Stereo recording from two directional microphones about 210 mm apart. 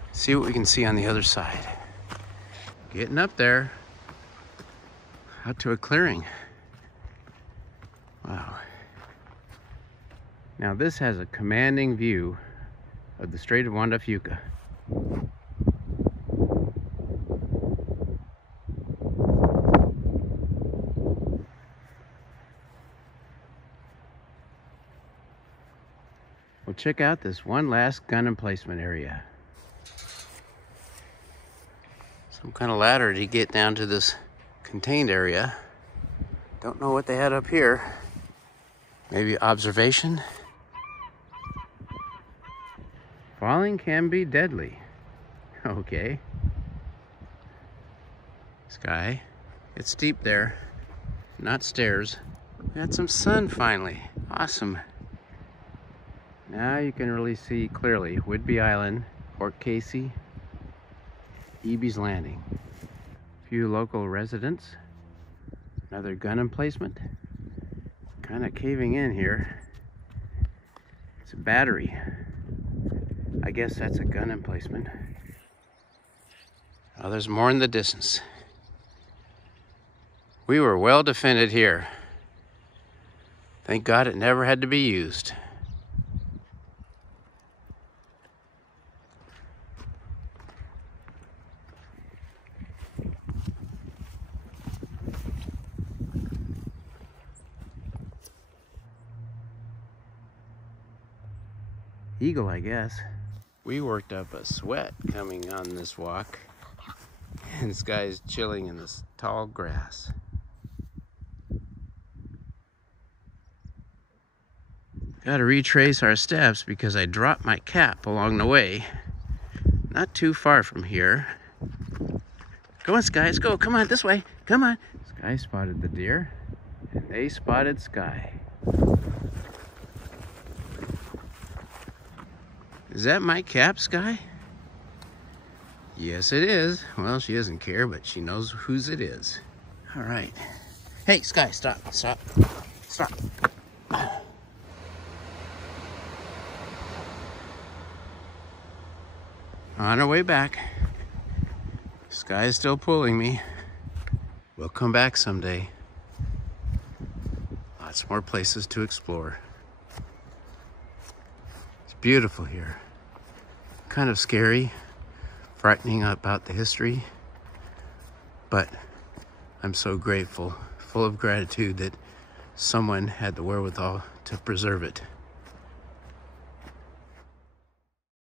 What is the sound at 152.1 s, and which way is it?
Speech, 15° left (ahead or behind).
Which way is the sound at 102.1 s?
Centre (ahead or behind).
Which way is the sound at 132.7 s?
10° left (ahead or behind).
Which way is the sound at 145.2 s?
Centre (ahead or behind).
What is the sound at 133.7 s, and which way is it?
Speech, 5° left (ahead or behind).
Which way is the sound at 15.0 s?
10° left (ahead or behind).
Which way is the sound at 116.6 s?
5° right (ahead or behind).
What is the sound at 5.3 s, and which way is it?
Speech, 10° left (ahead or behind).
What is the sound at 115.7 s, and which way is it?
Speech, 10° left (ahead or behind).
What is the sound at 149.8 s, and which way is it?
Speech, 10° left (ahead or behind).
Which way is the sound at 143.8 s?
20° left (ahead or behind).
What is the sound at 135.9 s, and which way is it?
Speech, 10° left (ahead or behind).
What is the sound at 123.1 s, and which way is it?
Speech, 5° right (ahead or behind).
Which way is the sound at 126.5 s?
Centre (ahead or behind).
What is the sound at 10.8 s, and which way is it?
Speech, centre (ahead or behind).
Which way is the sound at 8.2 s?
10° left (ahead or behind).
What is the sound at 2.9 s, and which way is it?
Speech, 5° left (ahead or behind).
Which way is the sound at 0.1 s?
10° left (ahead or behind).